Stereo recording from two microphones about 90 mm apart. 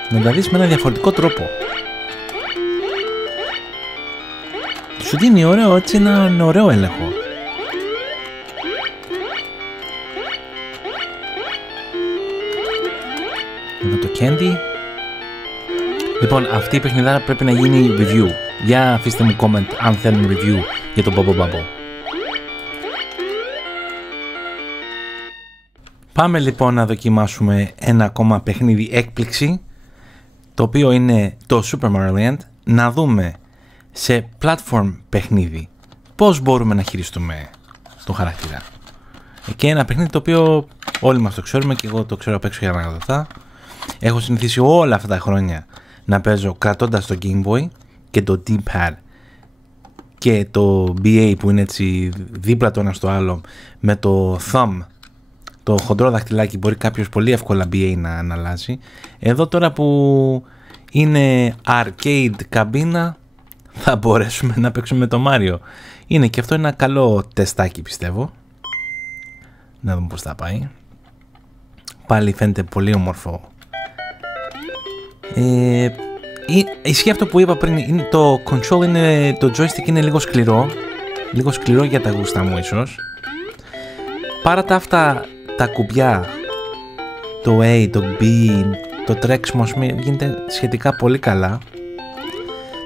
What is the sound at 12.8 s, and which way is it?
Music, 25° left (ahead or behind).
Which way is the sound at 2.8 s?
Centre (ahead or behind).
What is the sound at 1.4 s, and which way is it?
Speech, 15° left (ahead or behind).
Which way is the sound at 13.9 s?
Centre (ahead or behind).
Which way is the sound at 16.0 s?
Centre (ahead or behind).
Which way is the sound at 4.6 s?
Centre (ahead or behind).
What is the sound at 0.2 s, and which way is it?
Speech, centre (ahead or behind).